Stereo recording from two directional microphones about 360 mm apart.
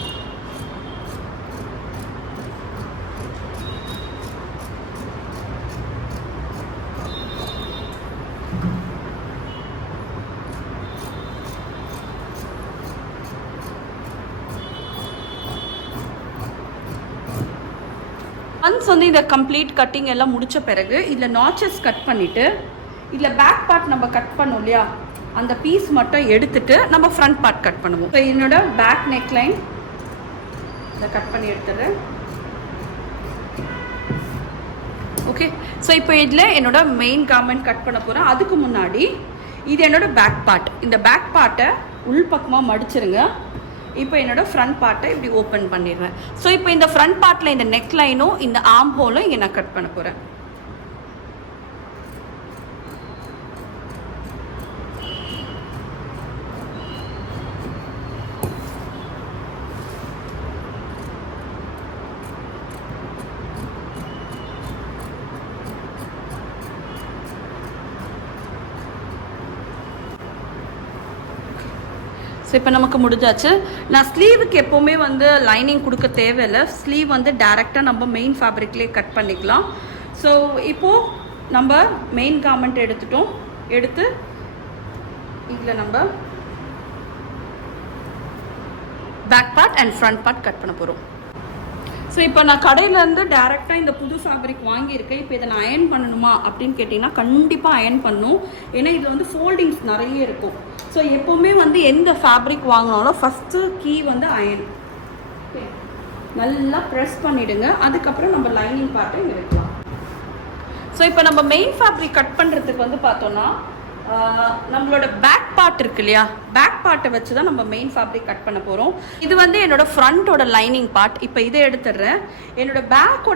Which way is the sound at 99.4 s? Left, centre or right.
Left.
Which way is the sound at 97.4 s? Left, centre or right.
Centre.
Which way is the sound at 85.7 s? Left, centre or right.
Right.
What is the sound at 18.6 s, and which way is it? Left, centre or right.
A woman's voice, centre.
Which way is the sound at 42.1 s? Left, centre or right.
Right.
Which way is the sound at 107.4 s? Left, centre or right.
Left.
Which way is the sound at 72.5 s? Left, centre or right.
Centre.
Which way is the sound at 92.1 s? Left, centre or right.
Centre.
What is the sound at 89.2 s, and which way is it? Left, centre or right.
A woman's voice, right.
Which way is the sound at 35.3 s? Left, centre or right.
Right.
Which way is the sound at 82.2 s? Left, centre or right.
Right.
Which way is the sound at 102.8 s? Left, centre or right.
Centre.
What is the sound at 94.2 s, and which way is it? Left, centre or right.
A woman's voice, left.